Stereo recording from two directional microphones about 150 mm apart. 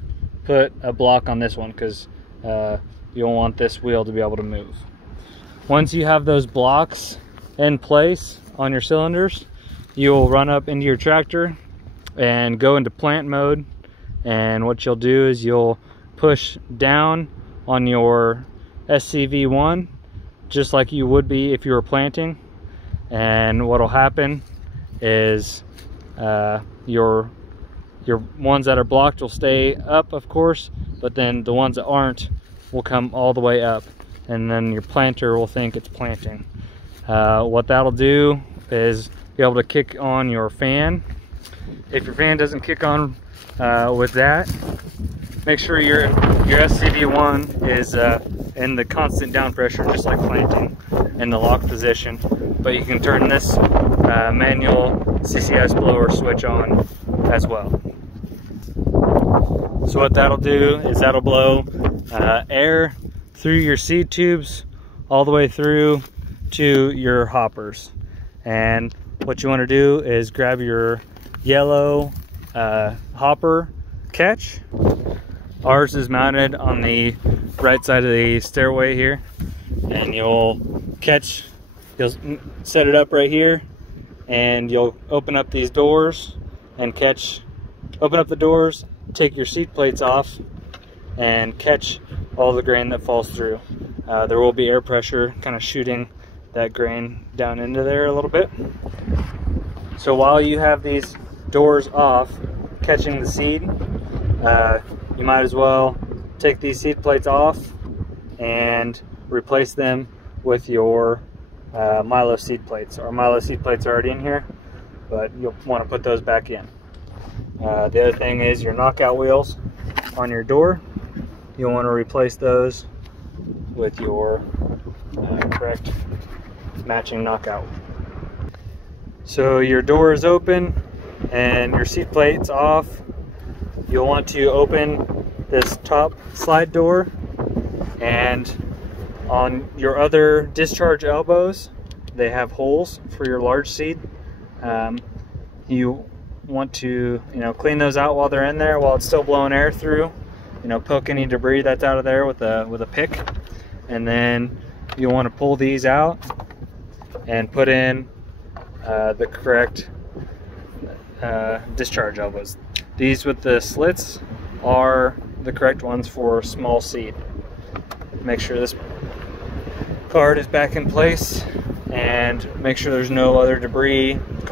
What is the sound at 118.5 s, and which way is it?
Speech, 30° right (ahead or behind).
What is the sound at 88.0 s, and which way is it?
Speech, 35° right (ahead or behind).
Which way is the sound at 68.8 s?
30° right (ahead or behind).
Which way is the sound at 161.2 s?
Centre (ahead or behind).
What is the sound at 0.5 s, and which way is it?
Speech, 65° right (ahead or behind).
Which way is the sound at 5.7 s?
35° right (ahead or behind).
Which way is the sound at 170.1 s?
Centre (ahead or behind).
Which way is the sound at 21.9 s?
35° right (ahead or behind).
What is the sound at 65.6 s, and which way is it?
Speech, 40° right (ahead or behind).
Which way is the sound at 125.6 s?
40° right (ahead or behind).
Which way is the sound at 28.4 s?
40° right (ahead or behind).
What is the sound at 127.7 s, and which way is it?
Boat, centre (ahead or behind).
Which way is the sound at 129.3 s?
10° right (ahead or behind).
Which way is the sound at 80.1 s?
60° right (ahead or behind).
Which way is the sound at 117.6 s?
40° right (ahead or behind).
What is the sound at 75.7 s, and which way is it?
Speech, 20° right (ahead or behind).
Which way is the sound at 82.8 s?
55° right (ahead or behind).